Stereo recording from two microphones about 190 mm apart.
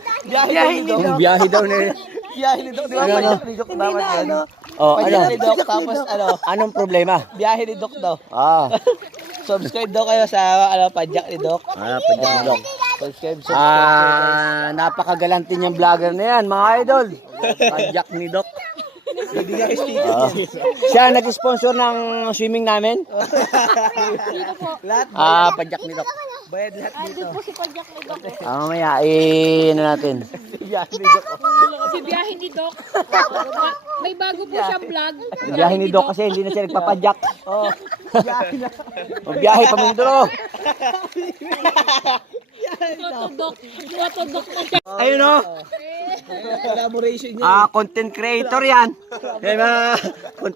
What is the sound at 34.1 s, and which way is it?
Speech, 60° right (ahead or behind).